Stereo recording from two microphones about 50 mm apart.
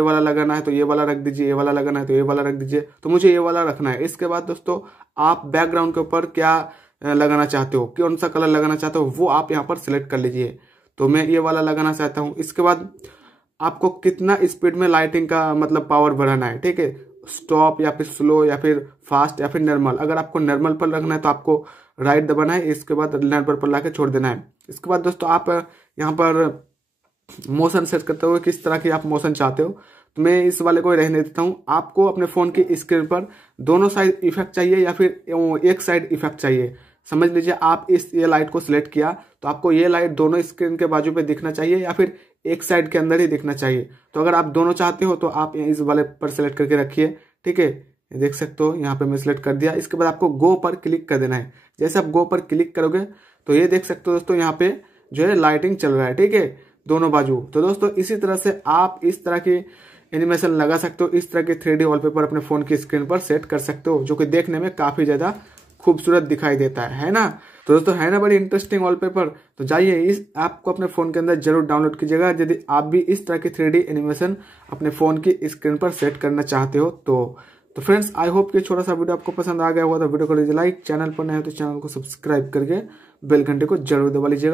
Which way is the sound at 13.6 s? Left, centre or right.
Right.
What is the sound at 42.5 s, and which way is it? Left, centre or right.
Speech, right.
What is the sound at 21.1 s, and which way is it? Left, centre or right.
Speech, right.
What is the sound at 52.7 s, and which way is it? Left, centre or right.
A man's voice, right.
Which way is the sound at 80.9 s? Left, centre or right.
Right.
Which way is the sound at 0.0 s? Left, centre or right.
Right.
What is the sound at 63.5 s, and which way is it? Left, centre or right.
Speech, right.